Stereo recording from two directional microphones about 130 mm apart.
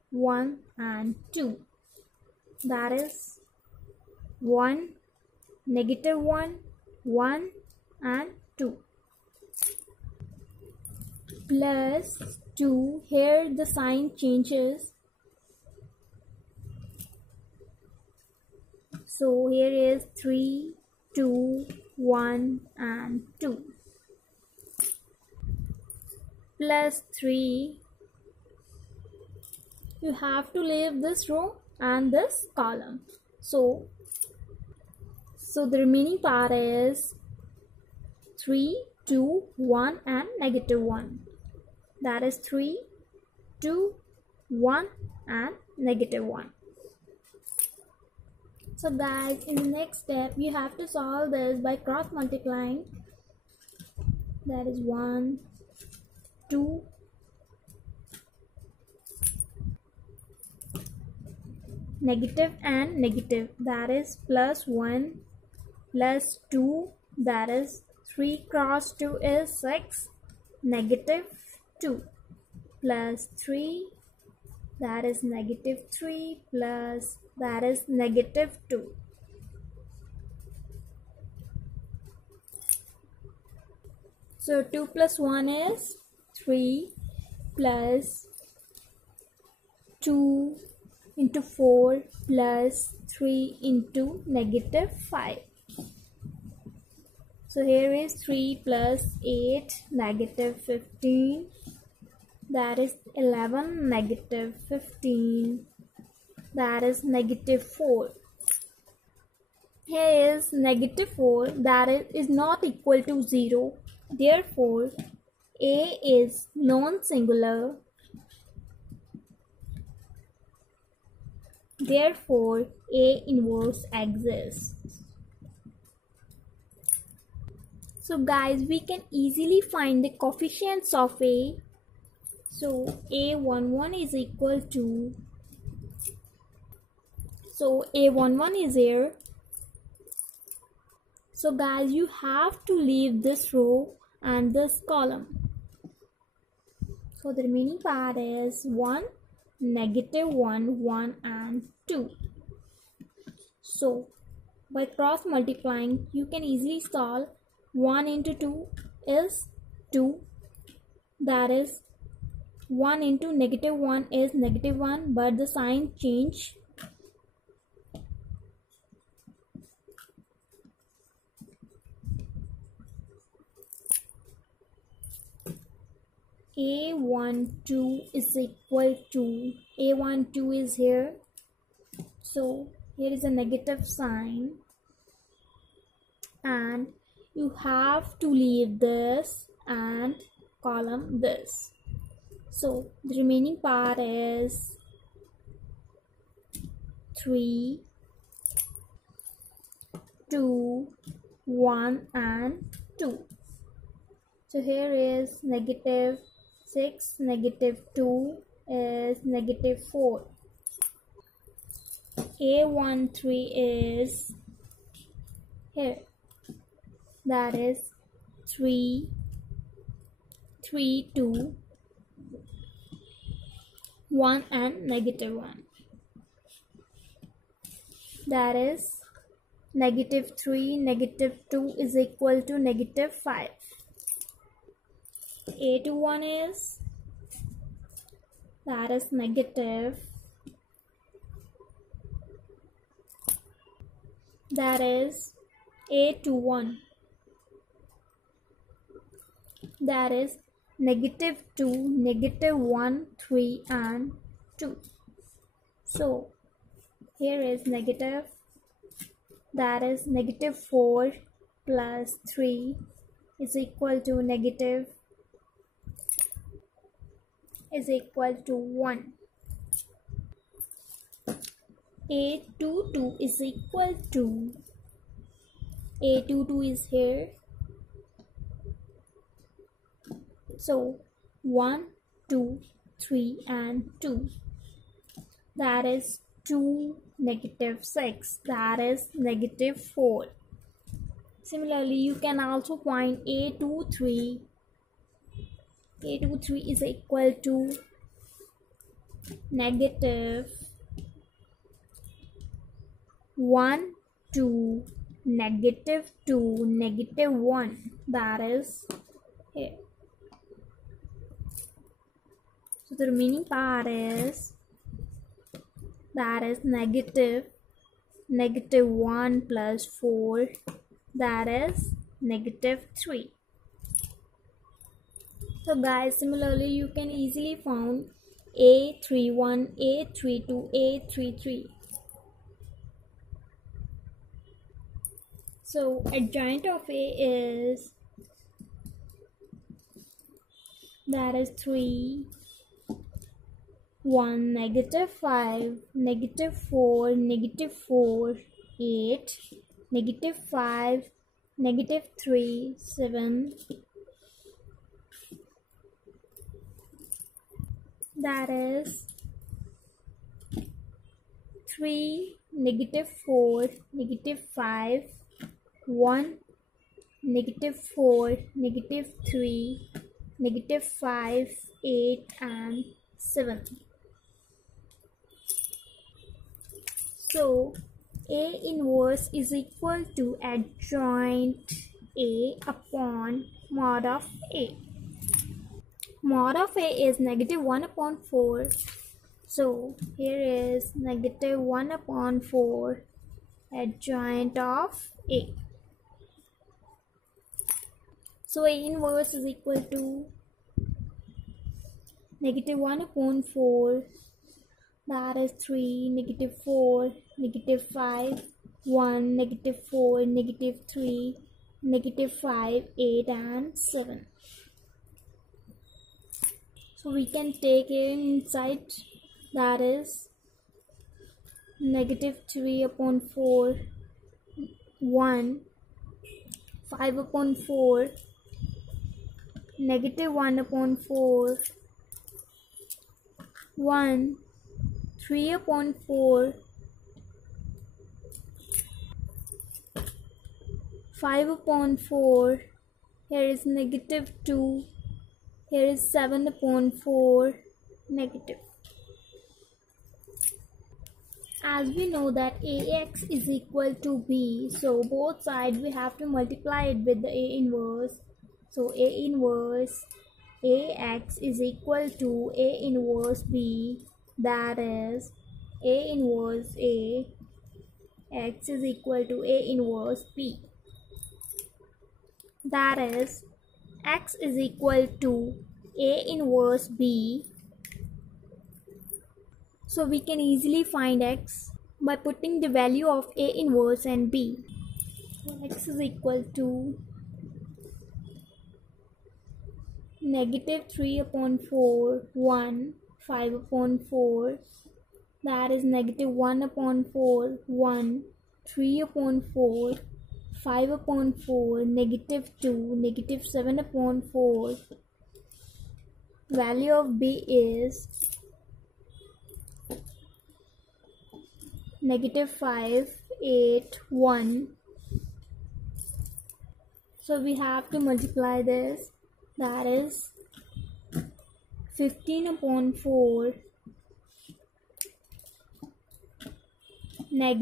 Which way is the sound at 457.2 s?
35° right (ahead or behind).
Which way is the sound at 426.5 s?
30° right (ahead or behind).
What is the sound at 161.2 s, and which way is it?
A woman's voice, 40° right (ahead or behind).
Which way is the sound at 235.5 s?
50° right (ahead or behind).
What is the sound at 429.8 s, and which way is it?
A woman's voice, 20° right (ahead or behind).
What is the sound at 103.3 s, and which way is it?
A woman's voice, 20° right (ahead or behind).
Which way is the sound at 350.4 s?
25° right (ahead or behind).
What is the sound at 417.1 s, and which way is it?
Speech, 30° right (ahead or behind).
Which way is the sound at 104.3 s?
35° right (ahead or behind).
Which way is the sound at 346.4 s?
20° right (ahead or behind).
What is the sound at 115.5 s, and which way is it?
A woman's voice, 25° right (ahead or behind).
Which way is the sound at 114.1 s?
40° right (ahead or behind).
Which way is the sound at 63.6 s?
20° right (ahead or behind).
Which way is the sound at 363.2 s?
15° right (ahead or behind).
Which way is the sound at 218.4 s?
45° right (ahead or behind).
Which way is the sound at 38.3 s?
35° right (ahead or behind).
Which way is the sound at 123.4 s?
40° right (ahead or behind).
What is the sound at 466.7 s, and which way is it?
A woman's voice, 20° right (ahead or behind).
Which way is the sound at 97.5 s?
20° right (ahead or behind).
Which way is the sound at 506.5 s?
35° right (ahead or behind).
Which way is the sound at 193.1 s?
40° right (ahead or behind).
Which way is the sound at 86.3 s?
25° right (ahead or behind).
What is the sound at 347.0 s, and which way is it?
A woman's voice, 40° right (ahead or behind).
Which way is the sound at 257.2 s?
25° right (ahead or behind).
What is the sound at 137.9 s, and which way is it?
A woman's voice, 50° right (ahead or behind).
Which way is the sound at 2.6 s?
20° right (ahead or behind).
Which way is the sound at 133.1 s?
55° right (ahead or behind).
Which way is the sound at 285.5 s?
35° right (ahead or behind).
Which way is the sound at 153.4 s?
35° right (ahead or behind).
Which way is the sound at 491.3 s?
60° right (ahead or behind).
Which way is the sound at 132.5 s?
35° right (ahead or behind).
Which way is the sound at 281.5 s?
45° right (ahead or behind).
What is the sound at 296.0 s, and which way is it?
A woman's voice, 45° right (ahead or behind).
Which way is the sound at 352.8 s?
35° right (ahead or behind).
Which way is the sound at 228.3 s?
30° right (ahead or behind).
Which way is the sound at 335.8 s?
45° right (ahead or behind).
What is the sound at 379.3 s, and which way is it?
A woman's voice, 10° right (ahead or behind).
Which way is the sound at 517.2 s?
40° right (ahead or behind).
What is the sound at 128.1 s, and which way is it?
Speech, 10° right (ahead or behind).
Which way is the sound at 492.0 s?
40° right (ahead or behind).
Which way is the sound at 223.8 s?
40° right (ahead or behind).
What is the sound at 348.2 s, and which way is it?
A woman's voice, 20° right (ahead or behind).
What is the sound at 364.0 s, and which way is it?
A woman's voice, 30° right (ahead or behind).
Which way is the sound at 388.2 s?
20° left (ahead or behind).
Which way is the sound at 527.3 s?
45° right (ahead or behind).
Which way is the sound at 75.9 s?
20° right (ahead or behind).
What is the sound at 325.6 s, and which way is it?
Child singing, 20° right (ahead or behind).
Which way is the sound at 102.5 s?
35° right (ahead or behind).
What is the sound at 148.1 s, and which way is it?
A woman's voice, 40° right (ahead or behind).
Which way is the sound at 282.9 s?
45° right (ahead or behind).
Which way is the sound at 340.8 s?
55° right (ahead or behind).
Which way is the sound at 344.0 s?
45° right (ahead or behind).